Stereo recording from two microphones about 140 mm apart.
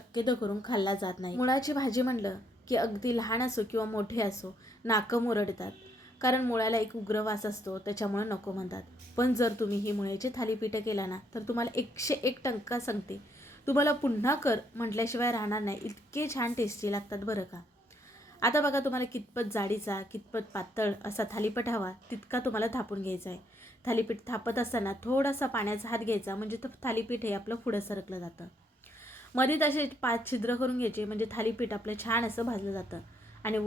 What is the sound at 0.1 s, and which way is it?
A woman's voice, 30° left (ahead or behind).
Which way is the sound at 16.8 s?
20° left (ahead or behind).